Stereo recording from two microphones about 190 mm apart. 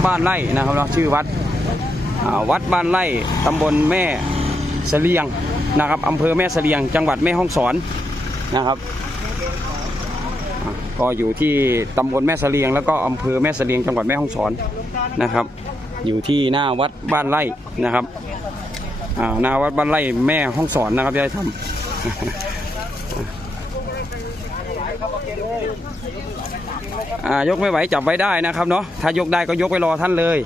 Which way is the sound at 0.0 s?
10° right (ahead or behind).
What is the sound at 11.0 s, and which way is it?
Speech, 10° right (ahead or behind).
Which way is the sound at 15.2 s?
5° right (ahead or behind).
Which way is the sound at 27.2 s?
5° right (ahead or behind).